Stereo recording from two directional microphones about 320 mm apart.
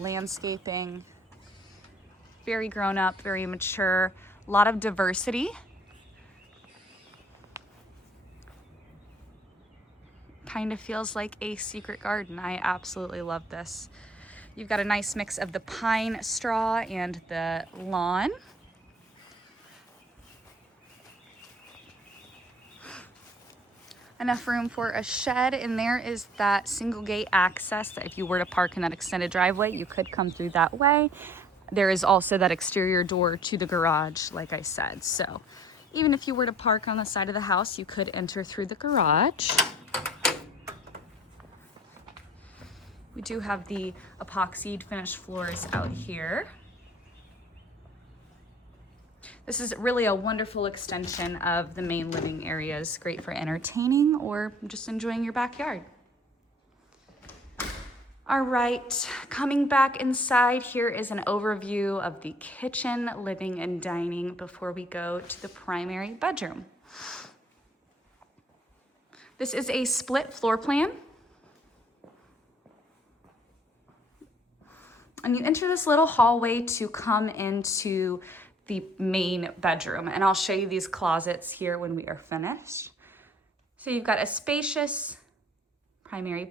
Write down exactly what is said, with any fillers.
landscaping. Very grown up, very mature, a lot of diversity. Kind of feels like a secret garden. I absolutely love this. You've got a nice mix of the pine straw and the lawn. Enough room for a shed, and there is that single gate access that if you were to park in that extended driveway, you could come through that way. There is also that exterior door to the garage, like I said. So even if you were to park on the side of the house, you could enter through the garage. We do have the epoxied finished floors out here. This is really a wonderful extension of the main living areas, great for entertaining or just enjoying your backyard. All right, coming back inside, here is an overview of the kitchen, living, and dining before we go to the primary bedroom. This is a split floor plan. And you enter this little hallway to come into the main bedroom. And I'll show you these closets here when we are finished. So you've got a spacious primary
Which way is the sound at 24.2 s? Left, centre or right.
Centre.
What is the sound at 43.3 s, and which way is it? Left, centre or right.
Speech, centre.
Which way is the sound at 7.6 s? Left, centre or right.
Centre.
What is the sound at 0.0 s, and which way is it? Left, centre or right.
Speech, centre.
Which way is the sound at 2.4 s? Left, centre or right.
Centre.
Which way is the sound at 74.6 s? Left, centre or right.
Centre.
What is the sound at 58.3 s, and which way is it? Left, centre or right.
Speech, centre.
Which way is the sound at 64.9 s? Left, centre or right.
Centre.